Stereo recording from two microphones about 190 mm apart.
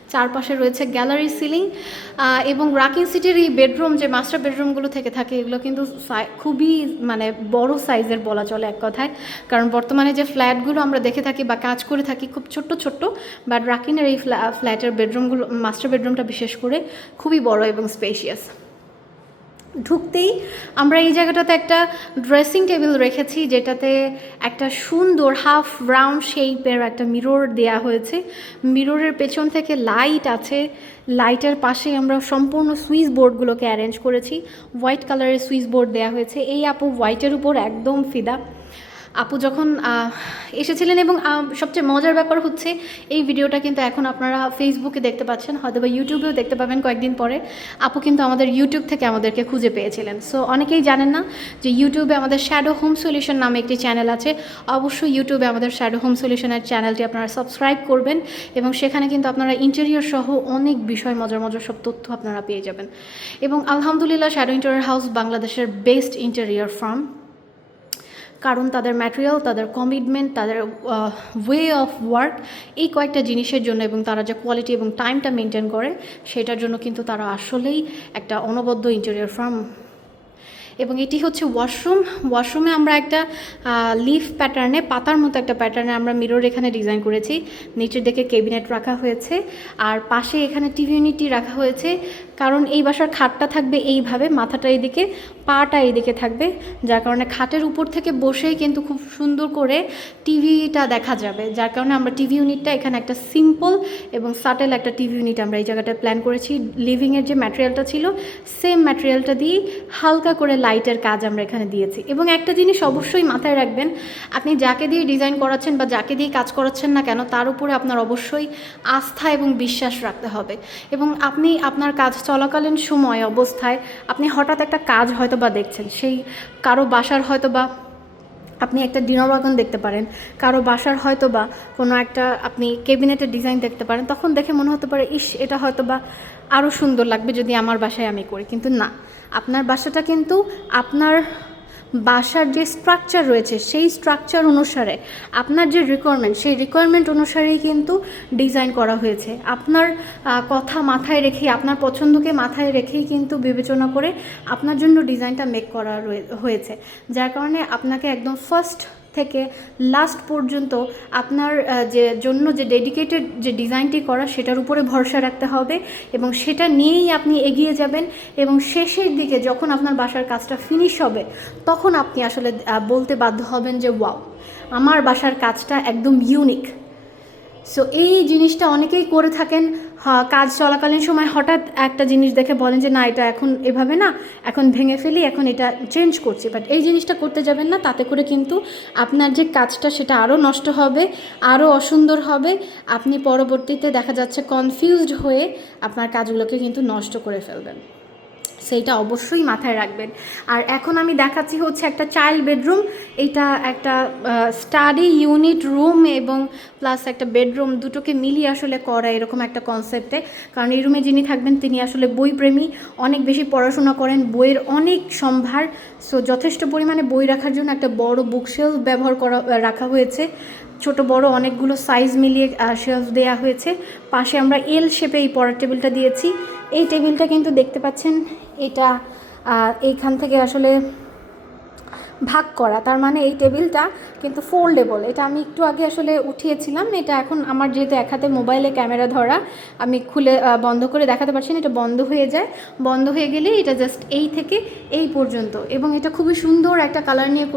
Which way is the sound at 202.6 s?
15° left (ahead or behind).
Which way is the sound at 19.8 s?
10° left (ahead or behind).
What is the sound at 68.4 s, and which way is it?
A woman's voice, 10° left (ahead or behind).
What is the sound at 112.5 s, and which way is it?
A woman's voice, 10° left (ahead or behind).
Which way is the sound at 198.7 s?
25° left (ahead or behind).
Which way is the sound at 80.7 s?
Centre (ahead or behind).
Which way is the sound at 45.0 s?
5° left (ahead or behind).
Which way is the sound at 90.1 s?
10° left (ahead or behind).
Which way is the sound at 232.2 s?
20° left (ahead or behind).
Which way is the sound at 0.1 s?
5° right (ahead or behind).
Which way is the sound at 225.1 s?
10° left (ahead or behind).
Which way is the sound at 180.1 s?
15° left (ahead or behind).